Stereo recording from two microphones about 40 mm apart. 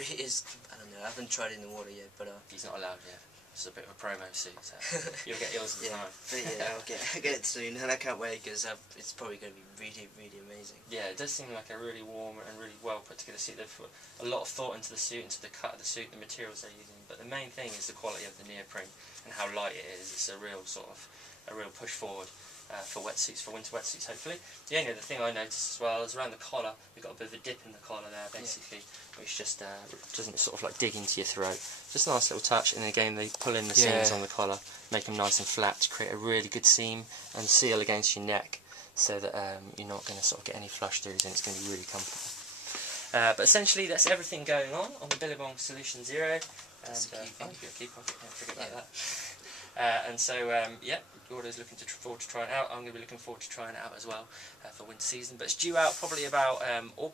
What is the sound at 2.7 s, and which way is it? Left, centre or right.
Speech, centre.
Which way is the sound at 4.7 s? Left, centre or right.
Centre.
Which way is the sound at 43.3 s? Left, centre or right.
Right.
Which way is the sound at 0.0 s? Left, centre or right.
Centre.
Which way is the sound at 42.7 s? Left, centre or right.
Right.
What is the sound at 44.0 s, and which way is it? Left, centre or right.
Speech, centre.